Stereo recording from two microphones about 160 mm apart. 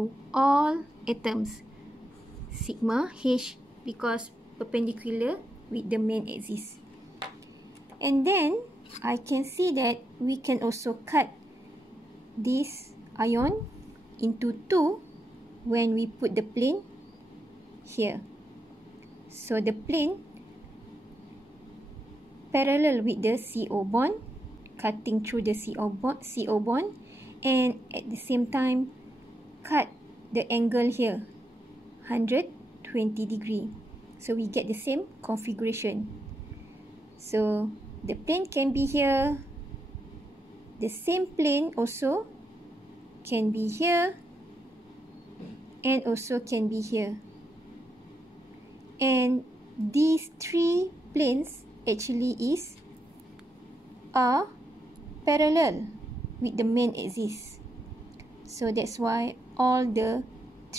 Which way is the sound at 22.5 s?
15° right (ahead or behind).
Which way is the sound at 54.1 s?
20° right (ahead or behind).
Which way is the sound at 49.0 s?
20° right (ahead or behind).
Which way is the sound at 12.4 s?
15° right (ahead or behind).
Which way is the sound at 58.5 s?
20° right (ahead or behind).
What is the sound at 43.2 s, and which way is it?
A woman's voice, 15° right (ahead or behind).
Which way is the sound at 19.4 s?
15° right (ahead or behind).